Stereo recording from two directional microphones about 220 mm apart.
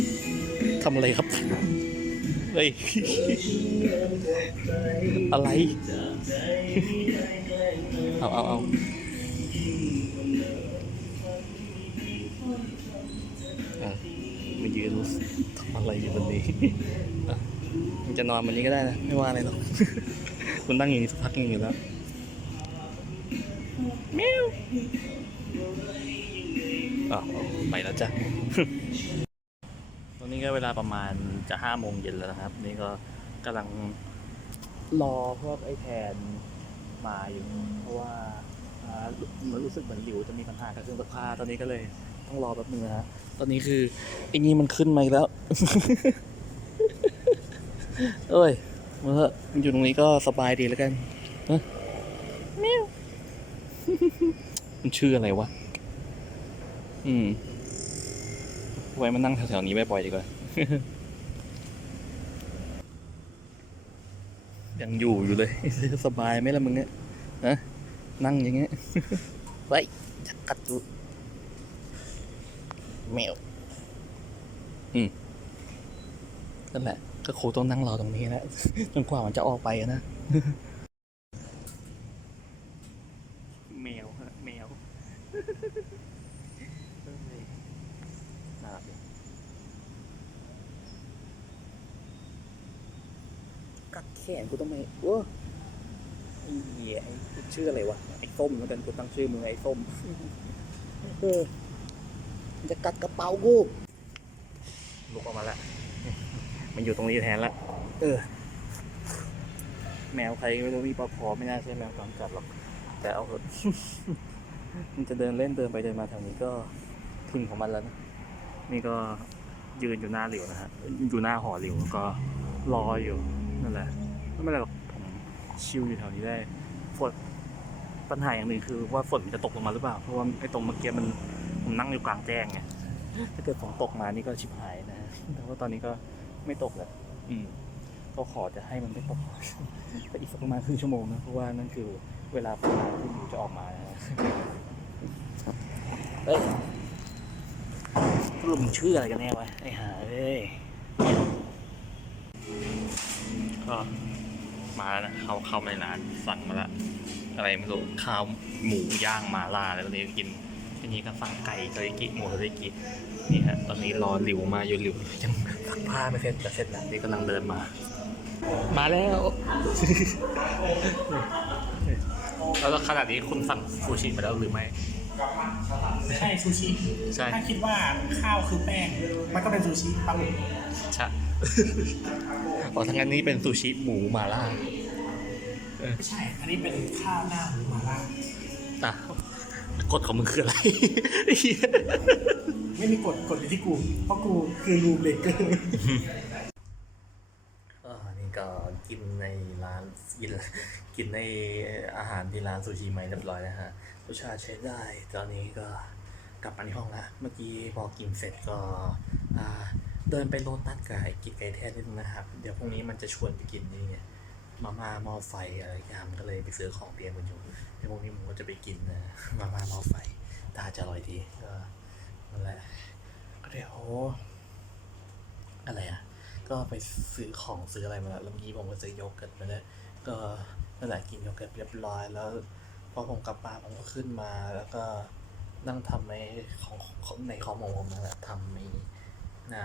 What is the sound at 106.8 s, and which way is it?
Speech, 15° right (ahead or behind).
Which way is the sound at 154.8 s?
Centre (ahead or behind).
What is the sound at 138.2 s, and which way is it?
Speech, 10° left (ahead or behind).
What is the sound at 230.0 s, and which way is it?
Speech, centre (ahead or behind).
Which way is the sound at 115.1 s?
10° right (ahead or behind).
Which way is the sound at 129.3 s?
20° right (ahead or behind).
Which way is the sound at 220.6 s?
5° left (ahead or behind).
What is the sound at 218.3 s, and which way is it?
Speech, 15° left (ahead or behind).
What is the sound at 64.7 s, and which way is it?
Speech, 10° right (ahead or behind).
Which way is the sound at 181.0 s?
Centre (ahead or behind).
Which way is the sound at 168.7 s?
25° right (ahead or behind).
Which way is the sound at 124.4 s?
10° right (ahead or behind).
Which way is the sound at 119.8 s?
10° right (ahead or behind).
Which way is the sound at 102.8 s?
5° left (ahead or behind).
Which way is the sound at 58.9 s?
5° right (ahead or behind).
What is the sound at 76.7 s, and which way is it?
A man's voice, 15° right (ahead or behind).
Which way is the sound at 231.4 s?
5° left (ahead or behind).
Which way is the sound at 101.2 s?
15° left (ahead or behind).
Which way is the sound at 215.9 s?
10° left (ahead or behind).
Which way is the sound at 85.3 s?
Centre (ahead or behind).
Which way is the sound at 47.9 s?
Centre (ahead or behind).